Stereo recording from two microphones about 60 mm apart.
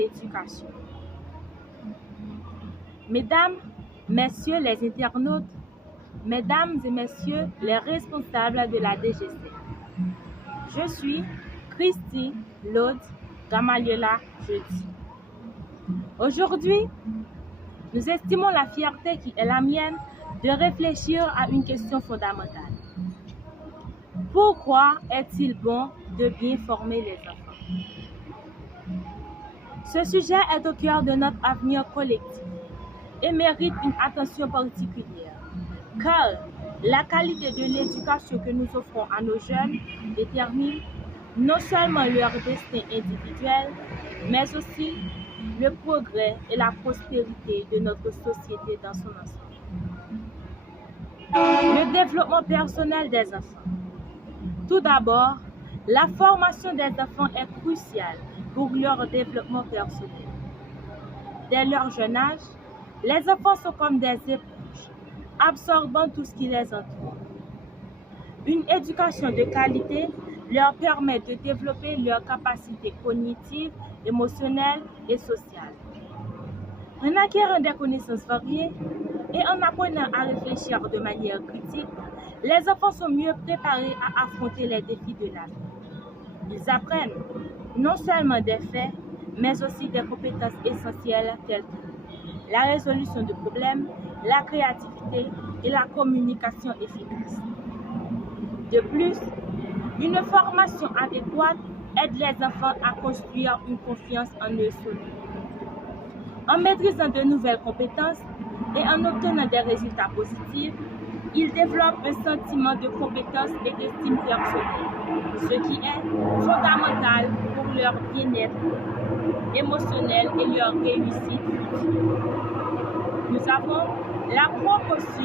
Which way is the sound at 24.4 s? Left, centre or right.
Right.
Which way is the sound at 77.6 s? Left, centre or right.
Right.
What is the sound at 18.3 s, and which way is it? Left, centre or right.
Speech, right.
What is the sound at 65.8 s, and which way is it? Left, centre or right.
Speech, right.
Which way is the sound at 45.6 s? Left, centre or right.
Right.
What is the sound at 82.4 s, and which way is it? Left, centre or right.
Speech, right.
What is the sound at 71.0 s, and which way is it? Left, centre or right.
Speech, right.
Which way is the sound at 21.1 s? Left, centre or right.
Right.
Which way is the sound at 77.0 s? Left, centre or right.
Right.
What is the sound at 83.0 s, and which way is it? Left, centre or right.
Speech, right.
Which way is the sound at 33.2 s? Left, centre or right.
Right.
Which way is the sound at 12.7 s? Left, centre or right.
Right.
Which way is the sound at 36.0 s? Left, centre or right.
Right.